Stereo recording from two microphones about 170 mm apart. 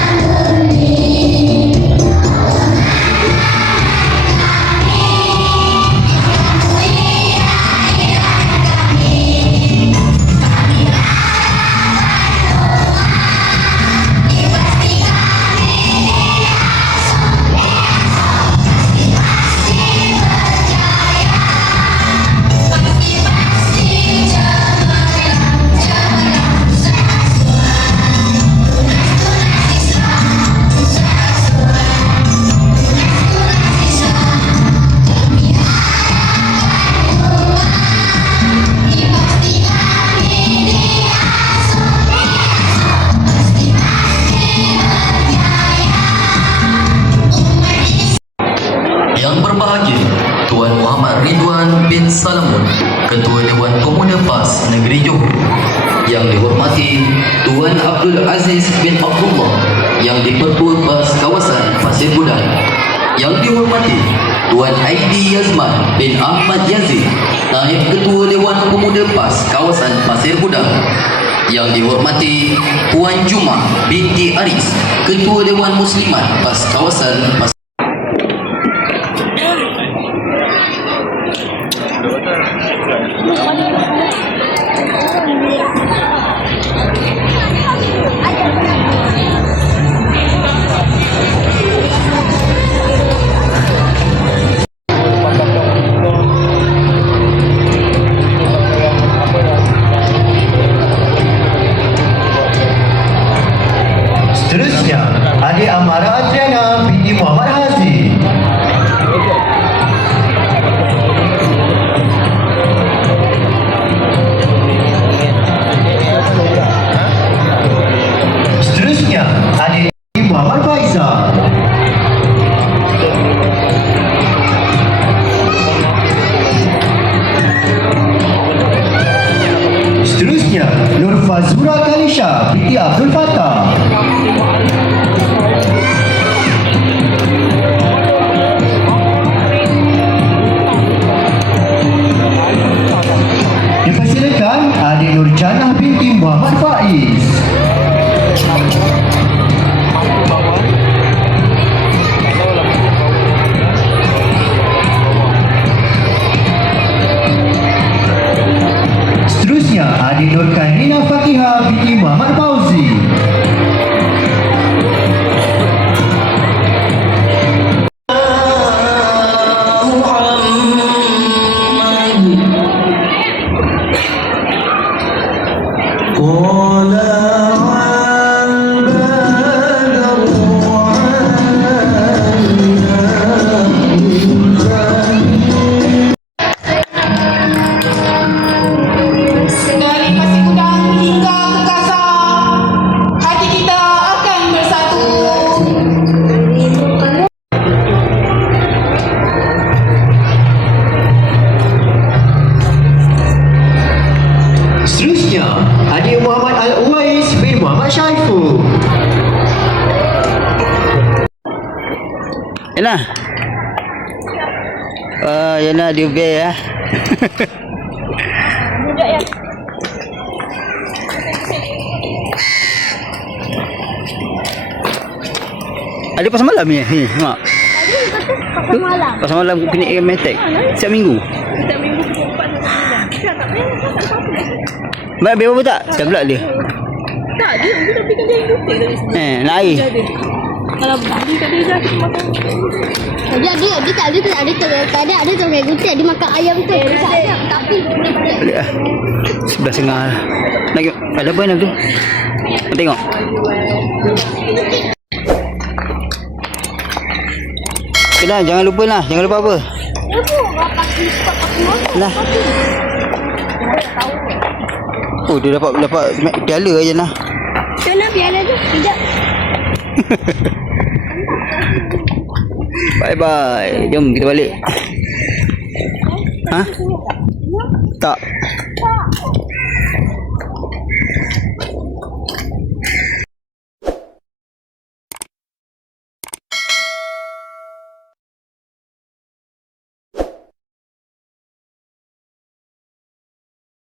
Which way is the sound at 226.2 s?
5° left (ahead or behind).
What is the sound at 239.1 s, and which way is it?
Speech, 5° left (ahead or behind).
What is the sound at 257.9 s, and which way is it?
Speech, centre (ahead or behind).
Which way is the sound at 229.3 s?
5° left (ahead or behind).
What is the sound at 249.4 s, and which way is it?
Speech, 10° left (ahead or behind).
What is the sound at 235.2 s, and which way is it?
Speech, centre (ahead or behind).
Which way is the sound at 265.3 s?
Centre (ahead or behind).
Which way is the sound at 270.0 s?
5° left (ahead or behind).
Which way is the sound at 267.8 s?
70° left (ahead or behind).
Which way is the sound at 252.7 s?
10° left (ahead or behind).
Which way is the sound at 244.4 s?
35° right (ahead or behind).